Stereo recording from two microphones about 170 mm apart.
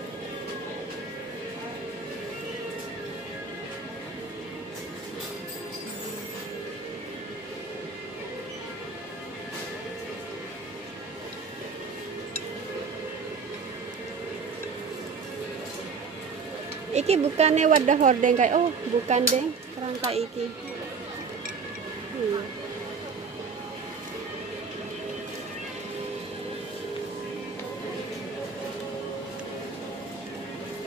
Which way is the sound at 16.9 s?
40° right (ahead or behind).